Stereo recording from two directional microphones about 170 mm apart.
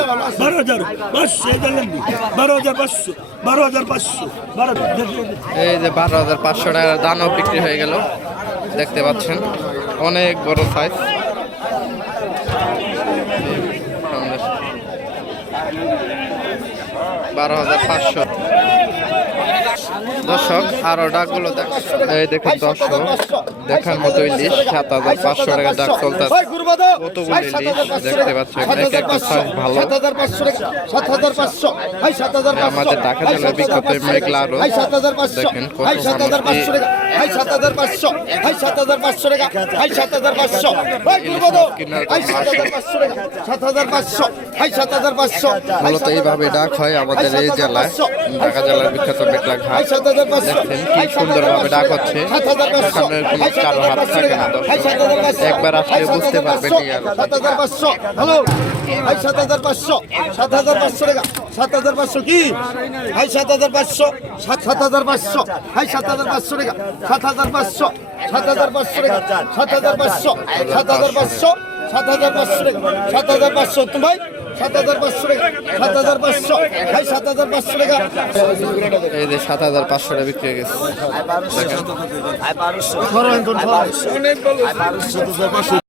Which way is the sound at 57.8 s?
15° left (ahead or behind).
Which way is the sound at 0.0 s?
40° right (ahead or behind).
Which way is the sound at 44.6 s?
5° left (ahead or behind).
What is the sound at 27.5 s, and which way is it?
Speech, 10° left (ahead or behind).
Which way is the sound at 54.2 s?
40° left (ahead or behind).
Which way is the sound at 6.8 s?
5° right (ahead or behind).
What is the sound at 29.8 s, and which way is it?
Speech, 35° left (ahead or behind).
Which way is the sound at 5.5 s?
5° left (ahead or behind).